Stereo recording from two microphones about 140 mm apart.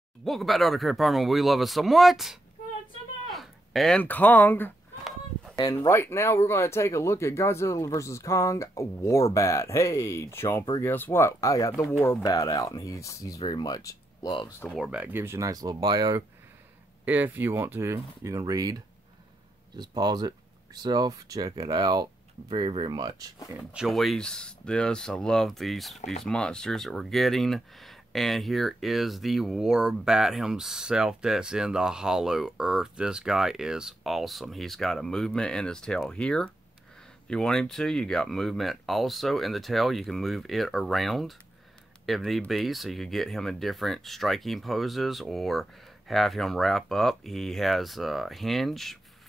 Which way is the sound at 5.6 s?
30° left (ahead or behind).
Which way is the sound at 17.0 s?
10° right (ahead or behind).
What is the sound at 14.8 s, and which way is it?
Speech, 10° right (ahead or behind).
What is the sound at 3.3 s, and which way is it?
Speech, centre (ahead or behind).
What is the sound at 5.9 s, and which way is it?
Speech, 20° left (ahead or behind).